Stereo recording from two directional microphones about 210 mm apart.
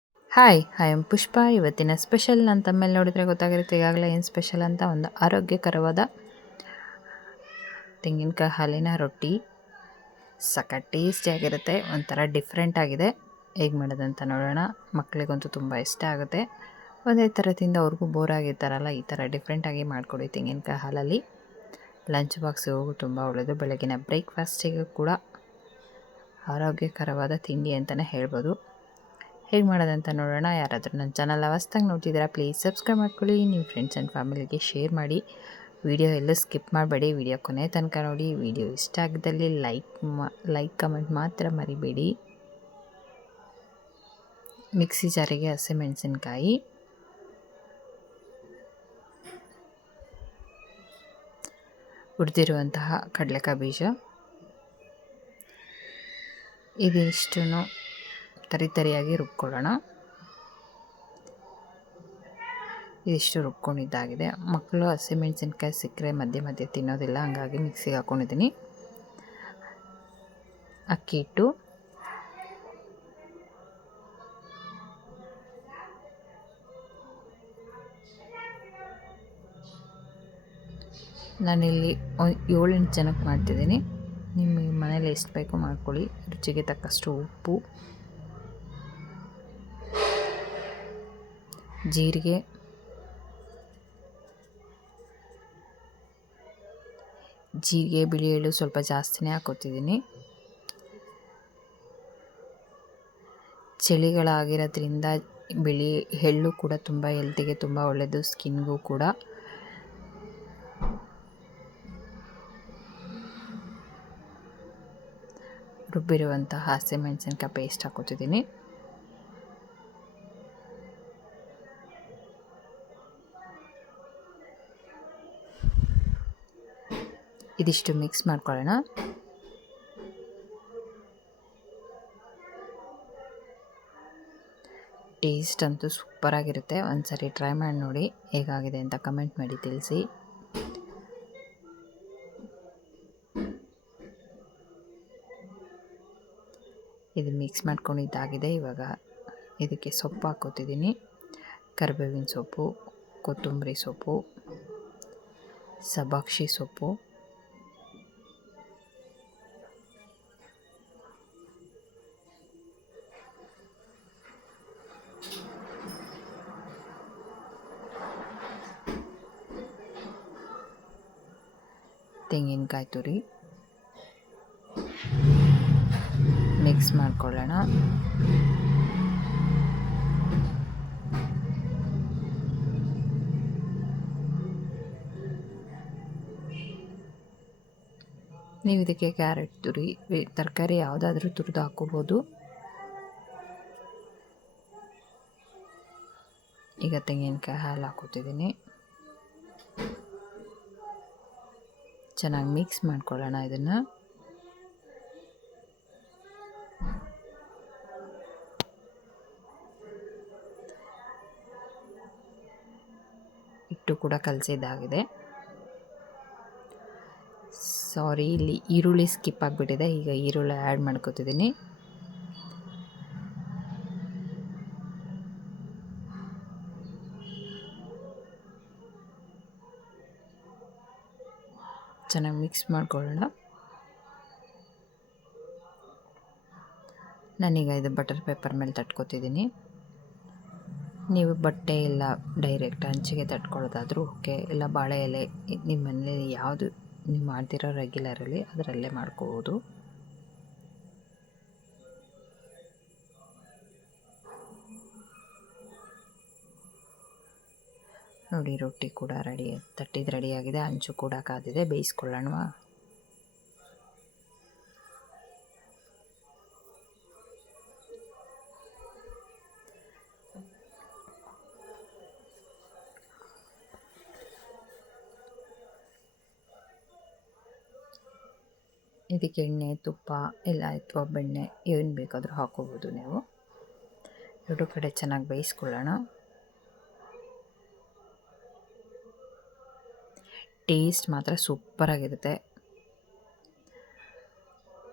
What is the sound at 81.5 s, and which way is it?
Speech, 15° left (ahead or behind).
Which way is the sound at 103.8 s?
20° left (ahead or behind).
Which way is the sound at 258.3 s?
20° left (ahead or behind).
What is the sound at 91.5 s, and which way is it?
Speech, 20° left (ahead or behind).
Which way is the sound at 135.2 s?
20° left (ahead or behind).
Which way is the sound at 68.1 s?
15° left (ahead or behind).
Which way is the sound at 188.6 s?
20° left (ahead or behind).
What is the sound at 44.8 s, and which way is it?
Speech, 15° left (ahead or behind).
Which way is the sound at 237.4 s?
25° left (ahead or behind).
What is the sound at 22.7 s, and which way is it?
Speech, 15° left (ahead or behind).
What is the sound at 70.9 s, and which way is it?
Speech, 20° left (ahead or behind).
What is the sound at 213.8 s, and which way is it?
A woman's voice, 25° left (ahead or behind).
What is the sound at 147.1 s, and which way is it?
Speech, 20° left (ahead or behind).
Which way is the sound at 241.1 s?
25° left (ahead or behind).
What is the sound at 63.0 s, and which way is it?
Speech, 15° left (ahead or behind).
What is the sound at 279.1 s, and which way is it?
Speech, 20° left (ahead or behind).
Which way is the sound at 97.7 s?
20° left (ahead or behind).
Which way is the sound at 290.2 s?
20° left (ahead or behind).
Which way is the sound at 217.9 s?
25° left (ahead or behind).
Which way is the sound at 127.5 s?
20° left (ahead or behind).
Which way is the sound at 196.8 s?
25° left (ahead or behind).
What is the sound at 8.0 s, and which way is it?
Speech, 15° left (ahead or behind).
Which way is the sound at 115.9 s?
15° left (ahead or behind).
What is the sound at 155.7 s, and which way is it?
Speech, 20° left (ahead or behind).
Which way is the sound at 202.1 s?
20° left (ahead or behind).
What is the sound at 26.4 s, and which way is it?
Speech, 15° left (ahead or behind).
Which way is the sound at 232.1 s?
20° left (ahead or behind).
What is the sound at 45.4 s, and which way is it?
Speech, 15° left (ahead or behind).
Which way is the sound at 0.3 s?
20° left (ahead or behind).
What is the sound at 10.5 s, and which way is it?
Speech, 15° left (ahead or behind).